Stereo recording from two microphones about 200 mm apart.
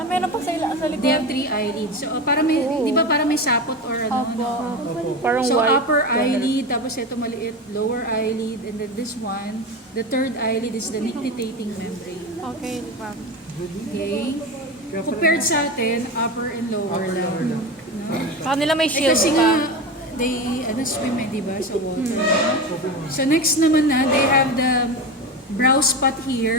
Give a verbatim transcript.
Meron pa sa, sa likod. They have three eyelids. So, para may, oh. di ba para may sapot or ano? Opo. No? Opo. Parang so, white. Upper eyelid, tapos ito maliit, lower eyelid, and then this one, the third eyelid is the nictitating membrane. Okay, ma'am. Okay. Compared sa atin, upper and lower upper, lang. lang. No? Kanila may shield eh, kasi nga, they ano, swim eh, di ba, sa water. Mm-hmm. So, next naman na, they have the brow spot here.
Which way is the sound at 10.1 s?
50° left (ahead or behind).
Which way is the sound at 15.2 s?
45° left (ahead or behind).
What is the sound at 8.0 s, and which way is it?
A woman's voice, 50° left (ahead or behind).